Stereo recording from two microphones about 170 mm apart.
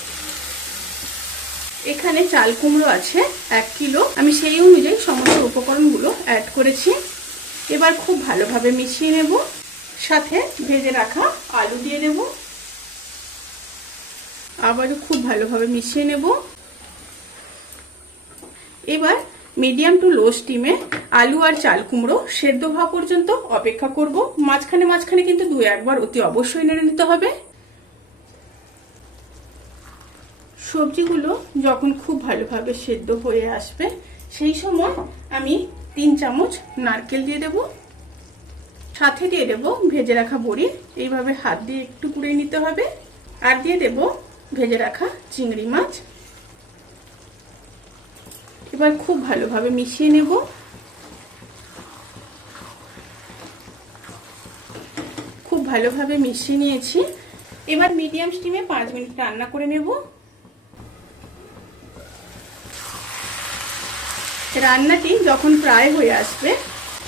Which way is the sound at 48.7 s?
55° right (ahead or behind).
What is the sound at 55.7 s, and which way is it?
Speech, 60° right (ahead or behind).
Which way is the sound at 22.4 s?
65° right (ahead or behind).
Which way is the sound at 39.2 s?
75° right (ahead or behind).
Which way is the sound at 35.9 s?
60° right (ahead or behind).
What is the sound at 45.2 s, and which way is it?
A woman's voice, 80° right.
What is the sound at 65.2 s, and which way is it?
Speech, 60° right (ahead or behind).